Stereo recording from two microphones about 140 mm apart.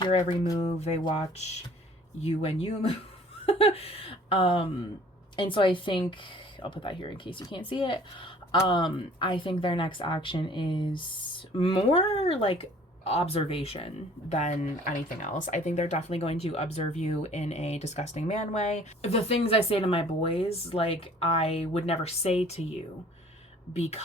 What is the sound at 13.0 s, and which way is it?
Speech, 45° left (ahead or behind).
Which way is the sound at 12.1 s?
45° left (ahead or behind).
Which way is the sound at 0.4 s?
25° left (ahead or behind).